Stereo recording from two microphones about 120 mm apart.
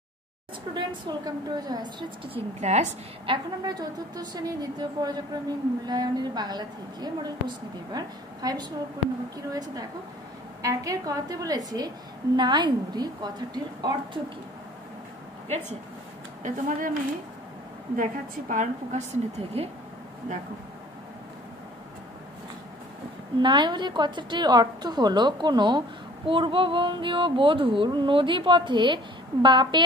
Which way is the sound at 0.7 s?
35° right (ahead or behind).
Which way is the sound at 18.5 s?
85° right.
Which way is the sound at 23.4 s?
40° right (ahead or behind).